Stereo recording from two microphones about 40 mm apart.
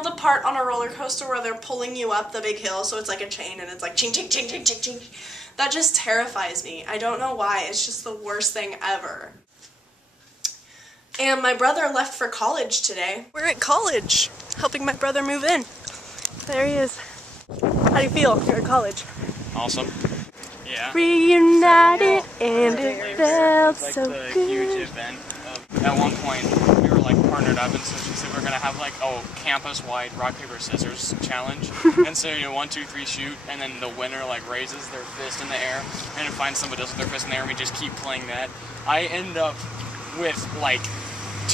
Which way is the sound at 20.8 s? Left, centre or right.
Centre.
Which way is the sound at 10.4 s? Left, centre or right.
Centre.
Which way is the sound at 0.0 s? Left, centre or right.
Centre.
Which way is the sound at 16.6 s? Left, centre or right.
Centre.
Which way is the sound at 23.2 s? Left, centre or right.
Left.